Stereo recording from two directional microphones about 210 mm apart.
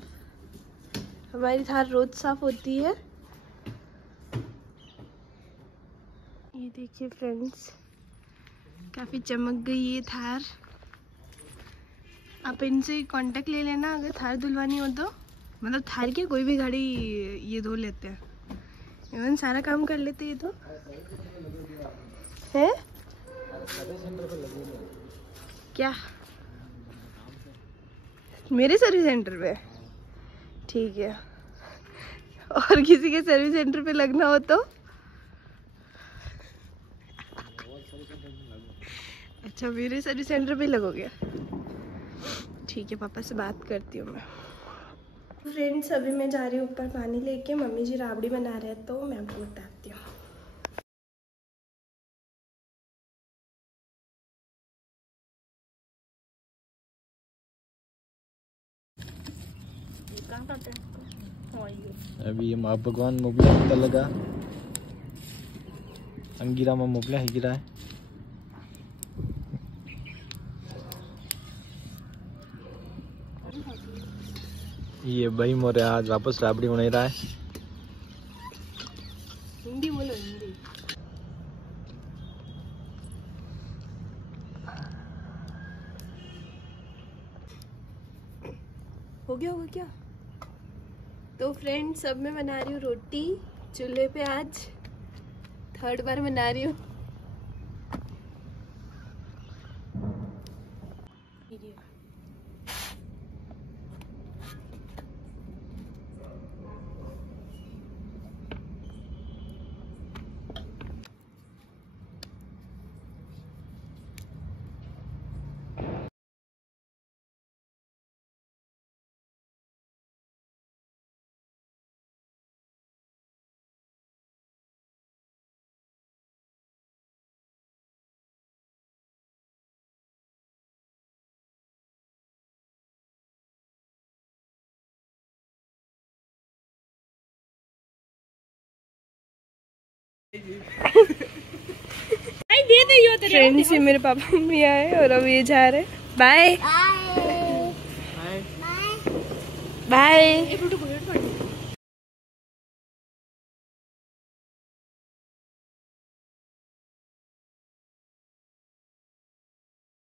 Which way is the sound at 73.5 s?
Centre (ahead or behind).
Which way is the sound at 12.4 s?
5° left (ahead or behind).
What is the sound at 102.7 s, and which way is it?
Spray, centre (ahead or behind).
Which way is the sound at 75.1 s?
5° left (ahead or behind).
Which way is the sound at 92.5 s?
10° left (ahead or behind).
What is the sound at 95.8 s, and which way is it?
Speech, 45° left (ahead or behind).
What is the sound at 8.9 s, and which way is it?
Speech, 5° left (ahead or behind).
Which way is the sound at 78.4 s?
Centre (ahead or behind).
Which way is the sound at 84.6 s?
10° left (ahead or behind).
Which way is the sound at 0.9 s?
Centre (ahead or behind).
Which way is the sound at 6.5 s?
5° left (ahead or behind).